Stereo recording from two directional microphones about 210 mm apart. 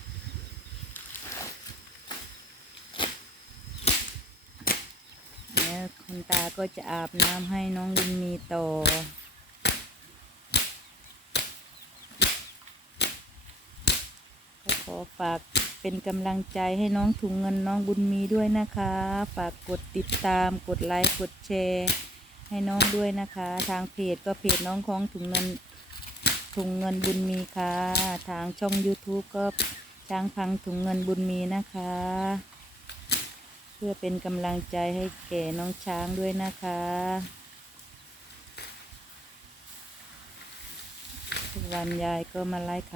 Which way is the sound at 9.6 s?
50° left (ahead or behind).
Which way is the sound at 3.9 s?
30° left (ahead or behind).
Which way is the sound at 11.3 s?
55° left (ahead or behind).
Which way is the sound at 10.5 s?
55° left (ahead or behind).